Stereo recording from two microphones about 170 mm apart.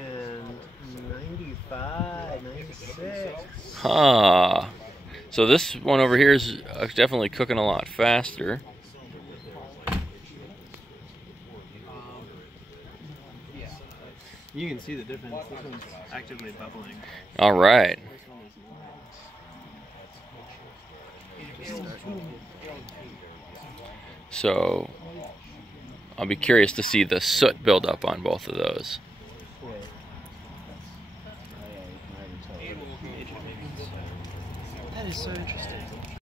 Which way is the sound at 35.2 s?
20° right (ahead or behind).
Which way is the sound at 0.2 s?
25° left (ahead or behind).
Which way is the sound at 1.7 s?
15° left (ahead or behind).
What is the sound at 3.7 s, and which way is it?
Speech, centre (ahead or behind).